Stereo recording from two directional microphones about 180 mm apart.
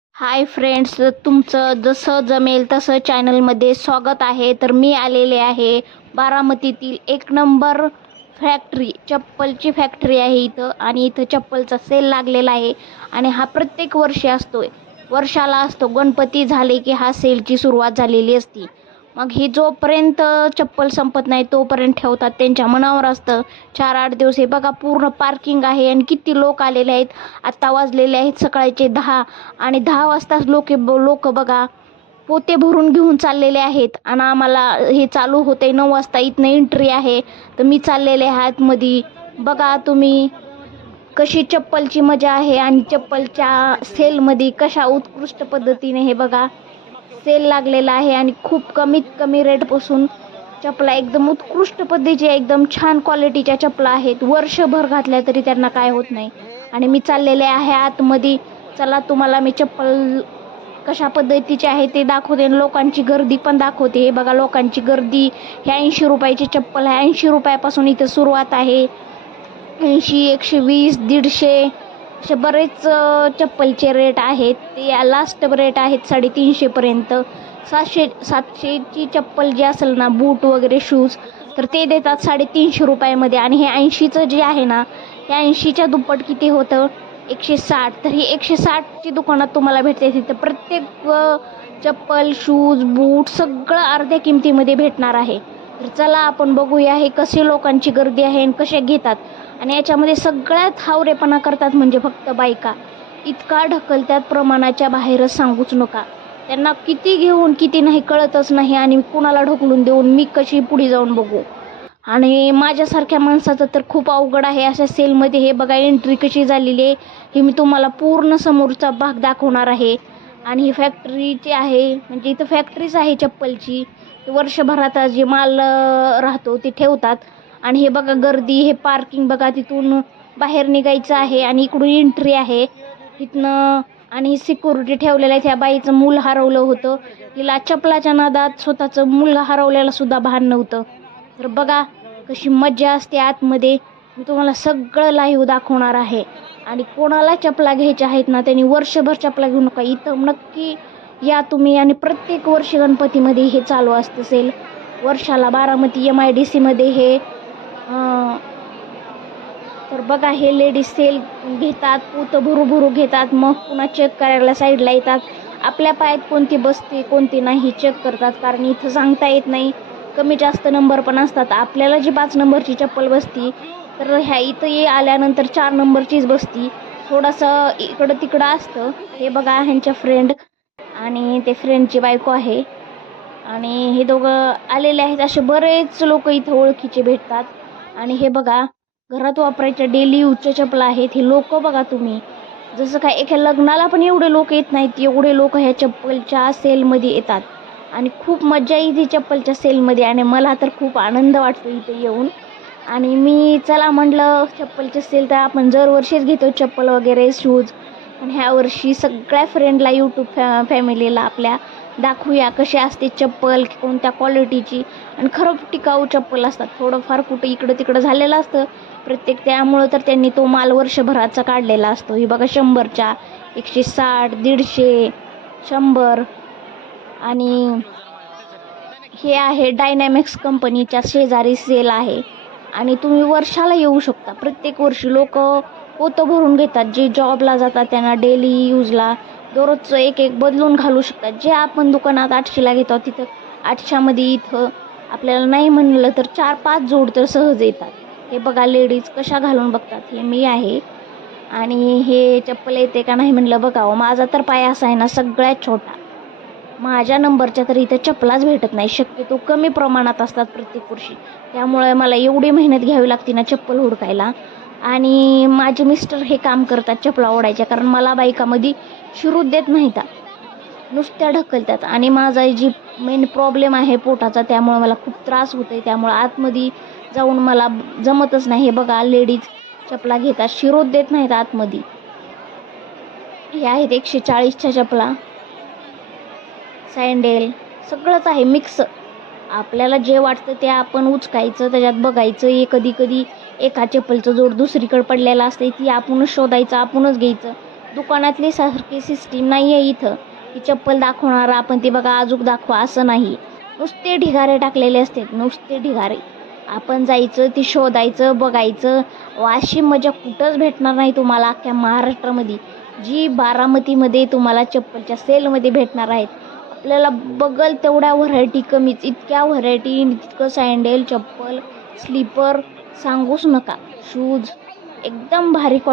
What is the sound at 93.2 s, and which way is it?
A woman's voice, 50° right (ahead or behind).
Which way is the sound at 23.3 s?
55° right (ahead or behind).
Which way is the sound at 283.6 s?
40° right (ahead or behind).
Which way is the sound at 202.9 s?
40° right (ahead or behind).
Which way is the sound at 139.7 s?
45° right (ahead or behind).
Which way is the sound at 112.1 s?
50° right (ahead or behind).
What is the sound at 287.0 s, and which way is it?
A woman's voice, 40° right (ahead or behind).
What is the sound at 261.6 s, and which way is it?
A woman's voice, 40° right (ahead or behind).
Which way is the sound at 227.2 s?
45° right (ahead or behind).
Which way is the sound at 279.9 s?
45° right (ahead or behind).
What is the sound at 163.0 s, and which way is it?
A woman's voice, 40° right (ahead or behind).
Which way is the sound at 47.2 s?
45° right (ahead or behind).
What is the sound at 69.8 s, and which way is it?
A woman's voice, 45° right (ahead or behind).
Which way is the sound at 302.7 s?
40° right (ahead or behind).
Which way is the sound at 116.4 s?
50° right (ahead or behind).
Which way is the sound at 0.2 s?
70° right (ahead or behind).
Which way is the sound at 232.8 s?
40° right (ahead or behind).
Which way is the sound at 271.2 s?
45° right (ahead or behind).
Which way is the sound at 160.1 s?
40° right (ahead or behind).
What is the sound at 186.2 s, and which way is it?
A woman's voice, 40° right (ahead or behind).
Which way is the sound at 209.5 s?
45° right (ahead or behind).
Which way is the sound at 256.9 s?
45° right (ahead or behind).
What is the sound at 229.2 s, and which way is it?
Speech, 45° right (ahead or behind).